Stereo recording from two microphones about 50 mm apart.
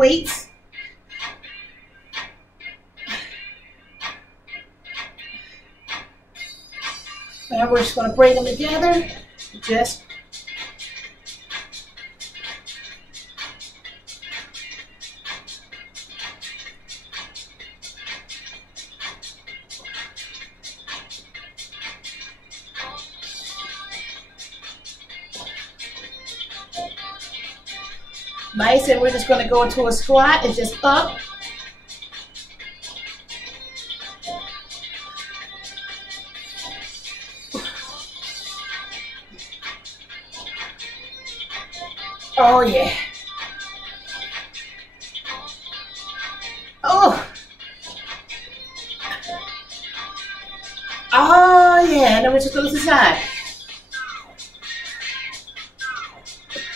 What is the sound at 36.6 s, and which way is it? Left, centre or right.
Music, right.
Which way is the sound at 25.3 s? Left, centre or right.
Right.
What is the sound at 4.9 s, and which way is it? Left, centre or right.
Music, right.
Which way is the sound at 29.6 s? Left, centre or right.
Centre.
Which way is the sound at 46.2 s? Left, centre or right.
Right.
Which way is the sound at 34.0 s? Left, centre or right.
Right.